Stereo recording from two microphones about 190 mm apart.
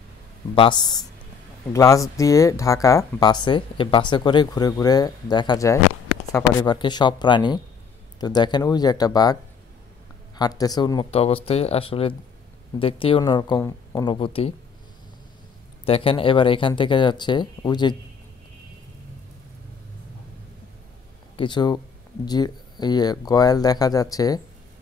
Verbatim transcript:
বাস glass দিয়ে ঢাকা বাসে, এই বাসে করে ঘুরে ঘুরে দেখা যায় সাফারি পার্কে সব প্রাণী। তো দেখেন ওই যে একটা বাঘ হাঁটতেছে উন্মুক্ত অবস্থায়, আসলে দেখতেই অন্যরকম অনুভূতি। দেখেন এবার এখান থেকে যাচ্ছে ওই যে কিছু ইয়ে গয়াল দেখা যাচ্ছে।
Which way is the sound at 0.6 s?
25° left (ahead or behind).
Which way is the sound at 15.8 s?
30° left (ahead or behind).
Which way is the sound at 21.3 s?
25° left (ahead or behind).